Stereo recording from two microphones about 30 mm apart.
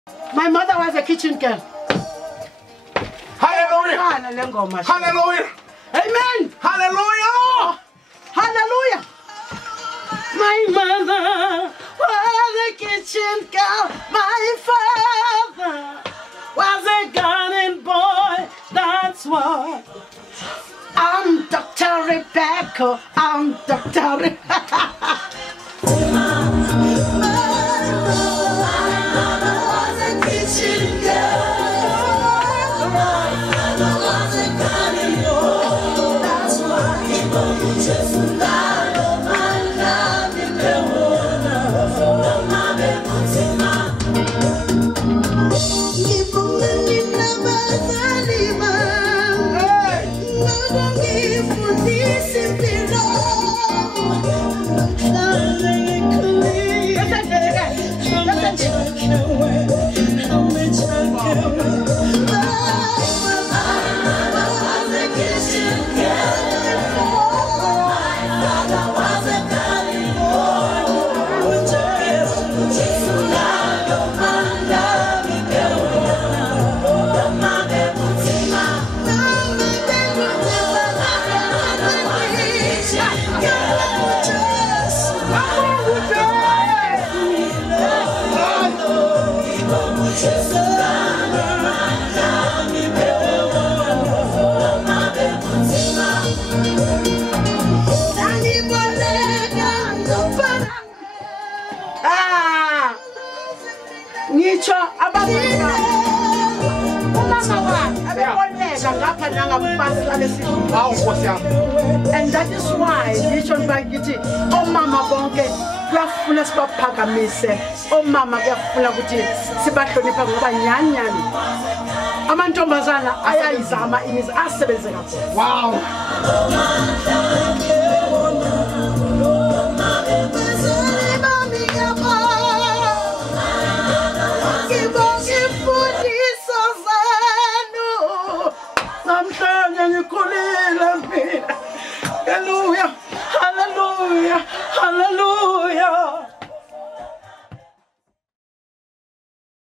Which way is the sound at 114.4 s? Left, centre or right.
Centre.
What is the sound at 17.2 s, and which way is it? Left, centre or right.
Music, centre.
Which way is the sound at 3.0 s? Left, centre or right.
Centre.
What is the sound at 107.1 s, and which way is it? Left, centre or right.
Speech, centre.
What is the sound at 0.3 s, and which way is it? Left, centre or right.
A woman's voice, centre.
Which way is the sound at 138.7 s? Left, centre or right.
Centre.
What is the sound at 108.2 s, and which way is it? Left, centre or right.
Music, centre.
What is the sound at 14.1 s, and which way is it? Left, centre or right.
Female singing, centre.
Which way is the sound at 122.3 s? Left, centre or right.
Centre.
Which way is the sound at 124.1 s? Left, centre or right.
Centre.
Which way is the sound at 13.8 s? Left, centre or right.
Centre.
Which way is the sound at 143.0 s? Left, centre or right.
Centre.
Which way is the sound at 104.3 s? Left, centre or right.
Centre.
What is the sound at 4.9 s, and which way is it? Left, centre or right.
Speech, centre.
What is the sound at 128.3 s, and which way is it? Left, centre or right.
Music, centre.